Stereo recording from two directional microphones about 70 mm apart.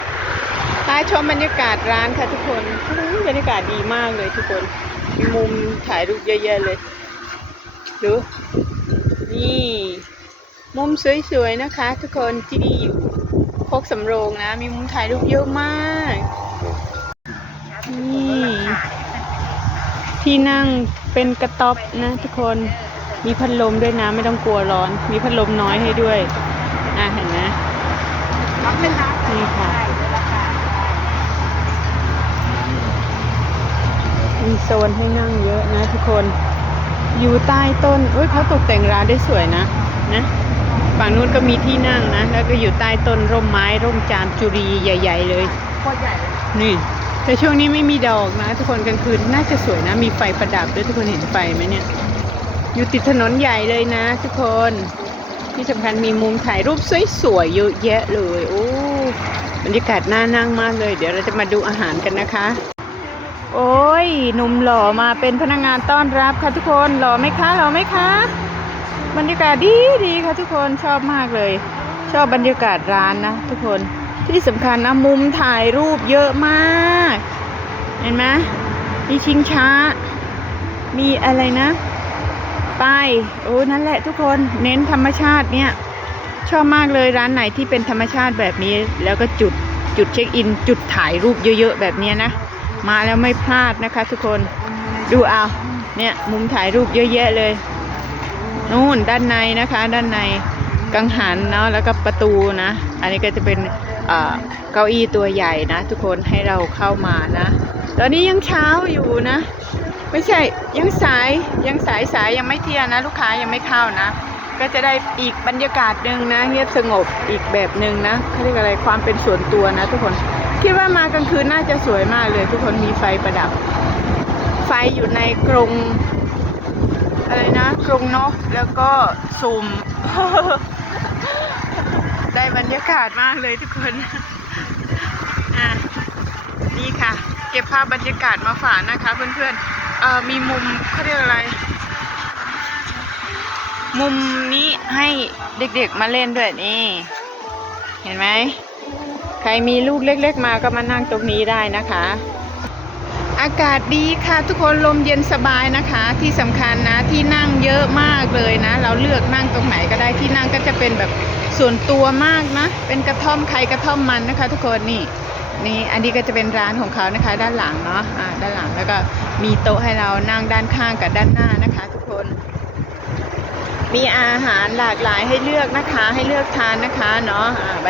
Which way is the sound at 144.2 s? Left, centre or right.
Right.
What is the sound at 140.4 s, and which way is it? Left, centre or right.
Speech, centre.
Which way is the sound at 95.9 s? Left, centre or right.
Right.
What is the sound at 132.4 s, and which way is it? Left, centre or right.
Speech, left.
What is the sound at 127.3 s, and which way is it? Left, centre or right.
Speech, left.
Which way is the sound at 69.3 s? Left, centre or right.
Right.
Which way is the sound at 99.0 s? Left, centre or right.
Centre.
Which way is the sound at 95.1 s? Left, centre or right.
Right.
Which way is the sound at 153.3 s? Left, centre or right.
Centre.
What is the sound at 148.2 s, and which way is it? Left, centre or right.
Speech, centre.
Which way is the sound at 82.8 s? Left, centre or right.
Right.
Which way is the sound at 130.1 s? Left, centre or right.
Left.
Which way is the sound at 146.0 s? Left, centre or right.
Centre.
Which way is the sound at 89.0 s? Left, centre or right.
Centre.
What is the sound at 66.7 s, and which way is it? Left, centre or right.
Speech, right.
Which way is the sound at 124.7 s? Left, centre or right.
Left.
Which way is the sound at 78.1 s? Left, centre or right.
Right.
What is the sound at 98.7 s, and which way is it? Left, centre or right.
Speech, right.